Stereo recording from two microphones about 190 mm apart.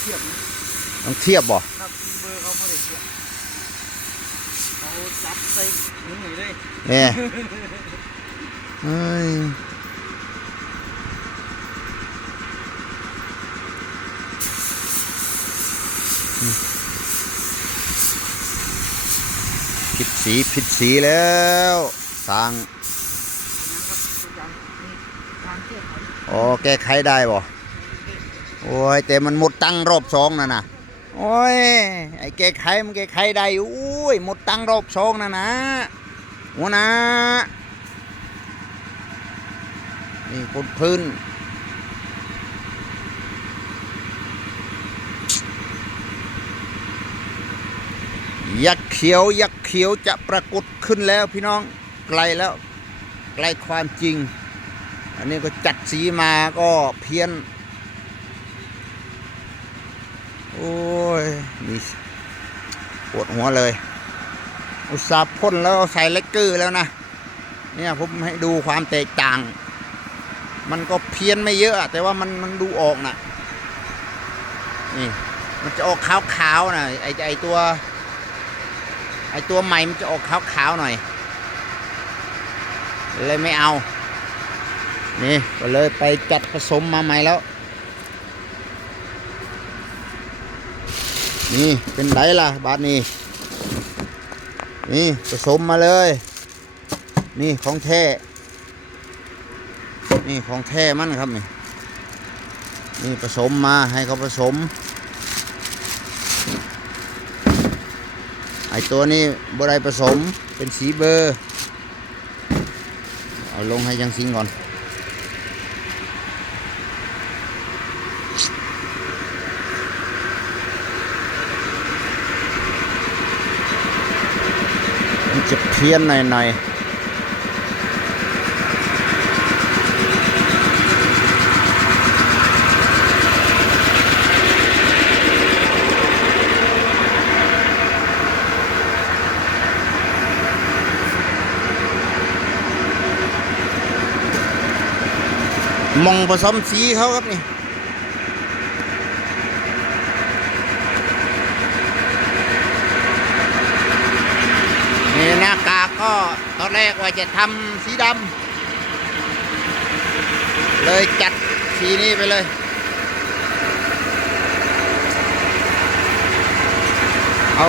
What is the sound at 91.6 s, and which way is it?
Speech, 25° right (ahead or behind).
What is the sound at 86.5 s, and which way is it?
Speech, 25° right (ahead or behind).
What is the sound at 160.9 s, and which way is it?
Speech, centre (ahead or behind).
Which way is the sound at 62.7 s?
5° left (ahead or behind).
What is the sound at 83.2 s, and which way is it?
Speech, centre (ahead or behind).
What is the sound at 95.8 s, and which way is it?
Speech, 20° right (ahead or behind).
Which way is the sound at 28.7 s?
20° left (ahead or behind).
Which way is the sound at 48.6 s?
5° left (ahead or behind).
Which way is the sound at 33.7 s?
35° left (ahead or behind).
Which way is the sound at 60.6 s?
5° left (ahead or behind).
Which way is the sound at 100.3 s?
10° right (ahead or behind).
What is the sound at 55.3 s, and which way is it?
Speech, 10° left (ahead or behind).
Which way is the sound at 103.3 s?
20° right (ahead or behind).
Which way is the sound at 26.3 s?
15° left (ahead or behind).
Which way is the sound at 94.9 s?
15° right (ahead or behind).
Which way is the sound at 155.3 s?
5° left (ahead or behind).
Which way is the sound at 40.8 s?
10° left (ahead or behind).